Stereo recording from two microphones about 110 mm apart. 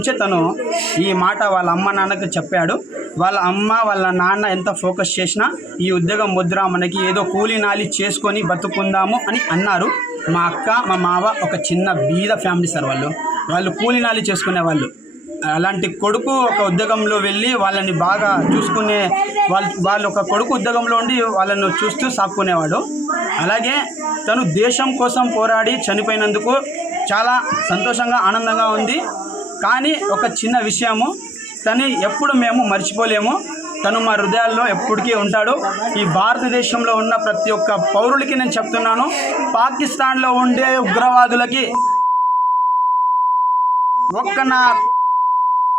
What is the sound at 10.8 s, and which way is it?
A man's voice, centre (ahead or behind).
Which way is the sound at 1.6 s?
20° left (ahead or behind).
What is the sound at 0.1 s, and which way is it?
A man's voice, 20° left (ahead or behind).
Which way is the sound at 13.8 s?
25° left (ahead or behind).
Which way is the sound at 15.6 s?
30° left (ahead or behind).